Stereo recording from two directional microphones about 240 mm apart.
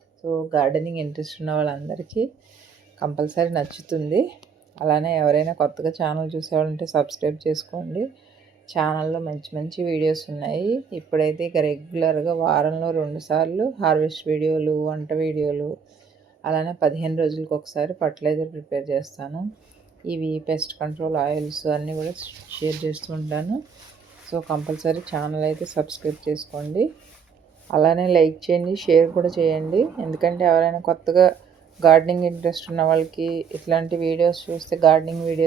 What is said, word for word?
So gardening interest ఉన్న వాళ్ళందరికీ compulsory నచ్చుతుంది. అలానే ఎవరైనా కొత్తగా ఛానల్ చూసేవాళ్ళంటే సబ్స్క్రైబ్ చేసుకోండి. ఛానల్లో మంచి మంచి వీడియోస్ ఉన్నాయి. ఇప్పుడైతే ఇక రెగ్యులర్గా వారంలో రెండు సార్లు హార్వెస్ట్ వీడియోలు, వంట వీడియోలు, అలానే పదిహేను రోజులకు ఒకసారి ఫర్టిలైజర్ ప్రిపేర్ చేస్తాను. ఇవి పెస్ట్ కంట్రోల్ ఆయిల్స్ అన్నీ కూడా షేర్ చేస్తూ ఉంటాను. సో కంపల్సరీ ఛానల్ అయితే సబ్స్క్రైబ్ చేసుకోండి. అలానే లైక్ చేయండి, షేర్ కూడా చేయండి. ఎందుకంటే ఎవరైనా కొత్తగా గార్డెనింగ్ ఇంట్రెస్ట్ ఉన్న వాళ్ళకి ఇట్లాంటి వీడియోస్ చూస్తే గార్డెనింగ్ వీడియోస్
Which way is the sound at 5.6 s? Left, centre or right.
Centre.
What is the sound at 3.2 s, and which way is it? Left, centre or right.
Speech, centre.